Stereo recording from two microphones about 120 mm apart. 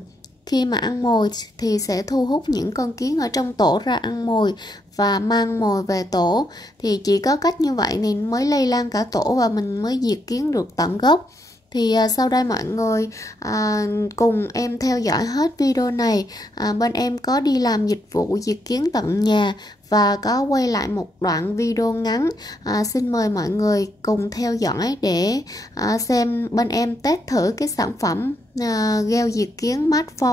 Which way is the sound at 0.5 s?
35° left (ahead or behind).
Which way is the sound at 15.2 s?
30° left (ahead or behind).